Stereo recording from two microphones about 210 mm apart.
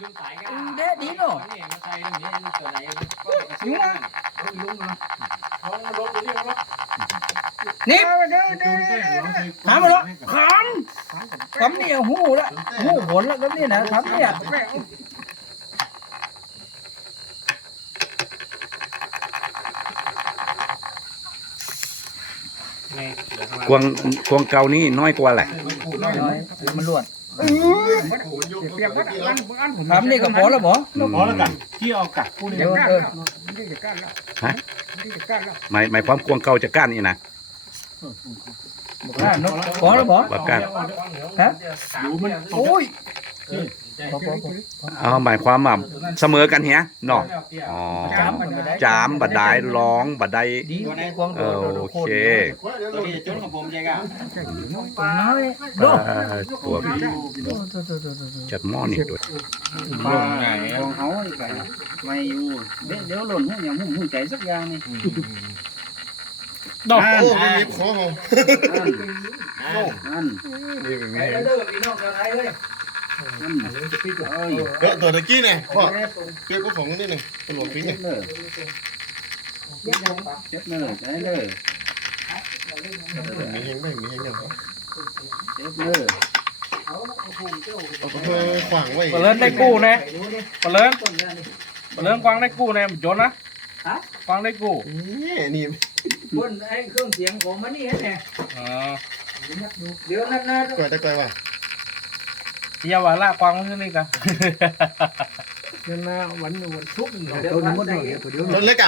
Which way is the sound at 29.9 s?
20° left (ahead or behind).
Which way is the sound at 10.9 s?
15° right (ahead or behind).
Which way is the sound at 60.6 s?
20° right (ahead or behind).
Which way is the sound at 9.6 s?
20° left (ahead or behind).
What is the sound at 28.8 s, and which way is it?
Speech, 75° right (ahead or behind).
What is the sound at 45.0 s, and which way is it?
Speech, 15° right (ahead or behind).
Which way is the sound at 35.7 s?
10° right (ahead or behind).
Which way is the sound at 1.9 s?
20° right (ahead or behind).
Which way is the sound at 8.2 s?
90° right.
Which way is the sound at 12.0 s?
15° right (ahead or behind).